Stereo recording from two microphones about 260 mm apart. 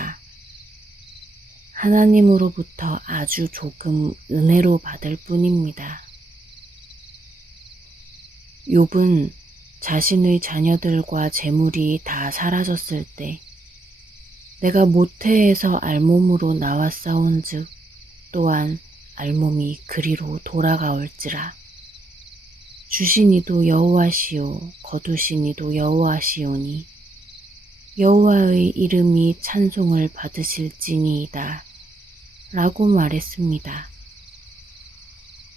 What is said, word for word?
하나님으로부터 아주 조금 은혜로 받을 뿐입니다. 욥은 자신의 자녀들과 재물이 다 사라졌을 때 내가 모태에서 알몸으로 나왔사온즉 또한 알몸이 그리로 돌아가올지라. 주시니도 여호와시요 거두시니도 여호와시오니 여호와의 이름이 찬송을 받으실지니이다 라고 말했습니다.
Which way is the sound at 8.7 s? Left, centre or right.
Right.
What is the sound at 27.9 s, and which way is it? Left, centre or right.
Speech, right.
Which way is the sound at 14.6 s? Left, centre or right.
Right.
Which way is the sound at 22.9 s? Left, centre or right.
Right.